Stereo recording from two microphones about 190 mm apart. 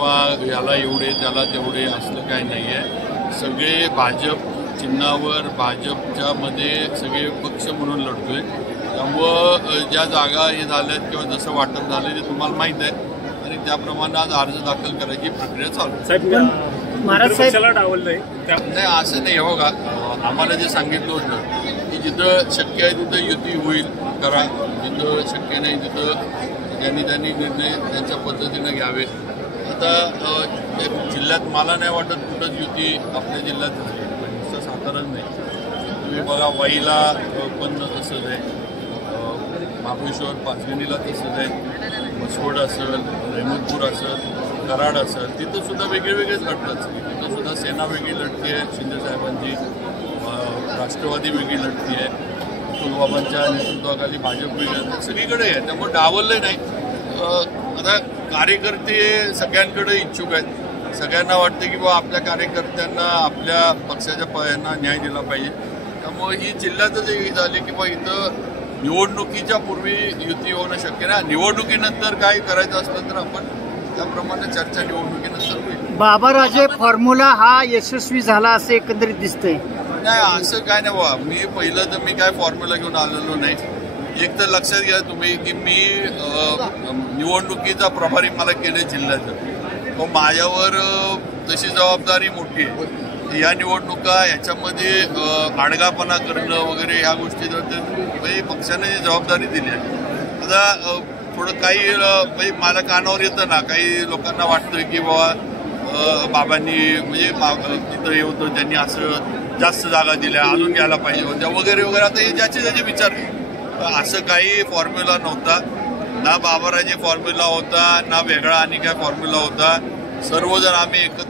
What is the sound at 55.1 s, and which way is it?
Speech, 15° left (ahead or behind).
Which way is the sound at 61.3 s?
15° left (ahead or behind).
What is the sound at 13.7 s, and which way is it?
Speech, 15° left (ahead or behind).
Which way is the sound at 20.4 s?
20° left (ahead or behind).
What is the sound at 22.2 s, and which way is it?
Speech, 15° left (ahead or behind).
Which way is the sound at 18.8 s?
15° left (ahead or behind).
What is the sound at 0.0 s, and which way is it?
Speech, 10° left (ahead or behind).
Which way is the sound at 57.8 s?
10° left (ahead or behind).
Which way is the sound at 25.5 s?
20° left (ahead or behind).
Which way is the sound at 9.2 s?
5° left (ahead or behind).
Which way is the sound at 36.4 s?
15° left (ahead or behind).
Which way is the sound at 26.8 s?
20° left (ahead or behind).